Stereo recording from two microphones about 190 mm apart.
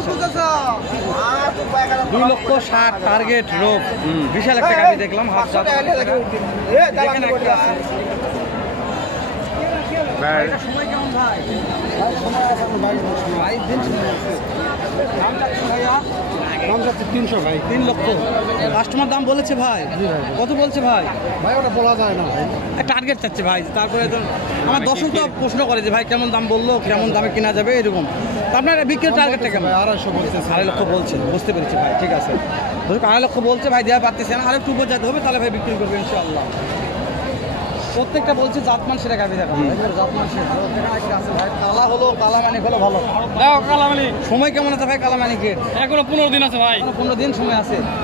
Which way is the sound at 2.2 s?
55° left (ahead or behind).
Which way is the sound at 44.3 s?
50° left (ahead or behind).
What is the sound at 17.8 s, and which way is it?
Speech, 55° left (ahead or behind).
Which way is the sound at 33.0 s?
50° left (ahead or behind).